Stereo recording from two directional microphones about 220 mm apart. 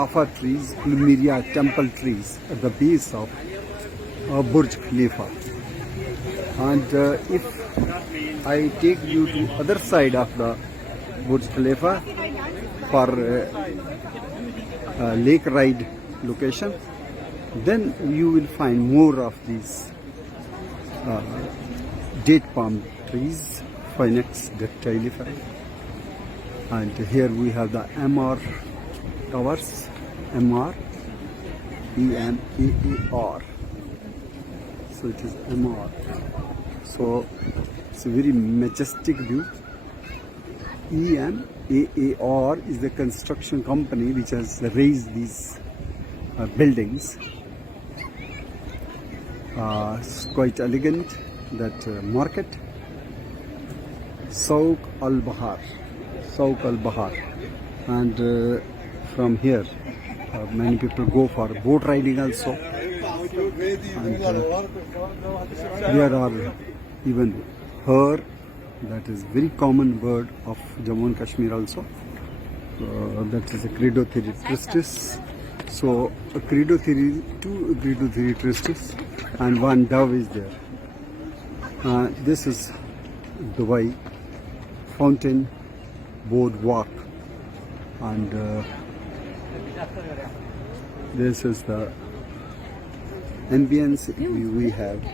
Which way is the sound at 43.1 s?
15° right (ahead or behind).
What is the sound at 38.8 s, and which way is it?
Speech, 10° right (ahead or behind).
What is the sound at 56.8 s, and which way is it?
Speech, centre (ahead or behind).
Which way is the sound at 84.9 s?
15° right (ahead or behind).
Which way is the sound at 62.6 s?
45° left (ahead or behind).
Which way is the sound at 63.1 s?
45° left (ahead or behind).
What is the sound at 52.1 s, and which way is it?
Speech, centre (ahead or behind).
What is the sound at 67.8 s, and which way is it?
Speech, 15° right (ahead or behind).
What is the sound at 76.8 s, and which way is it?
Speech, 15° right (ahead or behind).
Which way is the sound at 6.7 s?
10° right (ahead or behind).